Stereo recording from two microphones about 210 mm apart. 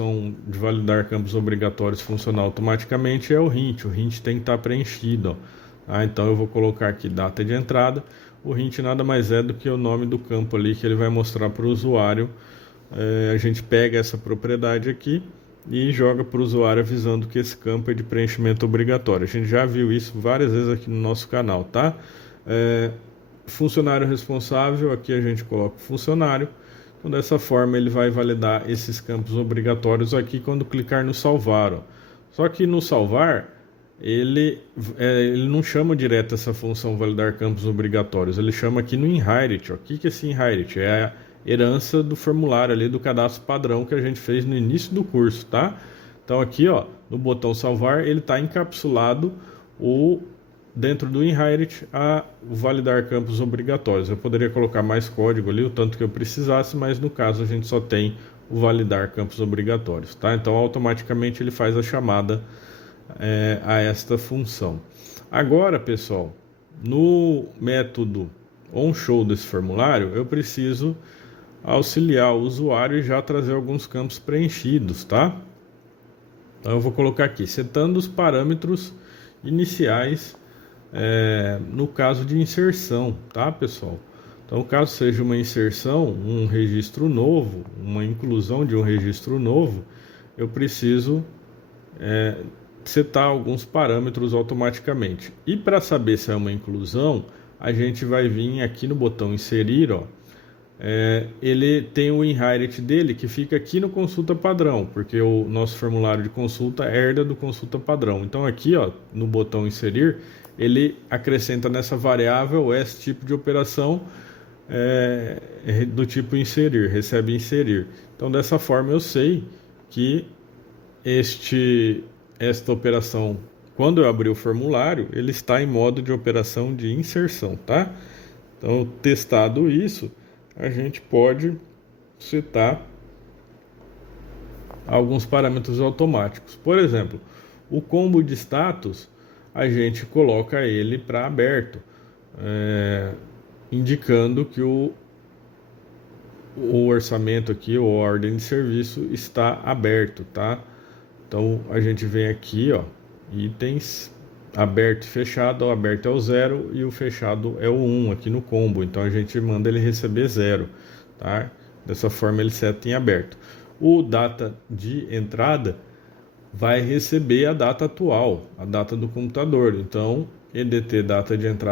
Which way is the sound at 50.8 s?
55° left (ahead or behind).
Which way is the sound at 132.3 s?
60° left (ahead or behind).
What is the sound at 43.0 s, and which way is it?
Speech, 55° left (ahead or behind).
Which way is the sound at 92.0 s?
60° left (ahead or behind).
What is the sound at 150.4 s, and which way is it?
Speech, 55° left (ahead or behind).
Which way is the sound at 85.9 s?
60° left (ahead or behind).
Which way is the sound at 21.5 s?
60° left (ahead or behind).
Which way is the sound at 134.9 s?
55° left (ahead or behind).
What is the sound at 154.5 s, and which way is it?
Speech, 55° left (ahead or behind).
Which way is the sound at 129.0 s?
60° left (ahead or behind).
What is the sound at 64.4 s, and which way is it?
Speech, 50° left (ahead or behind).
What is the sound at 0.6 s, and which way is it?
Speech, 60° left (ahead or behind).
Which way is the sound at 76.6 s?
55° left (ahead or behind).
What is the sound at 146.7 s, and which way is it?
Speech, 55° left (ahead or behind).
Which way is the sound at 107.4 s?
60° left (ahead or behind).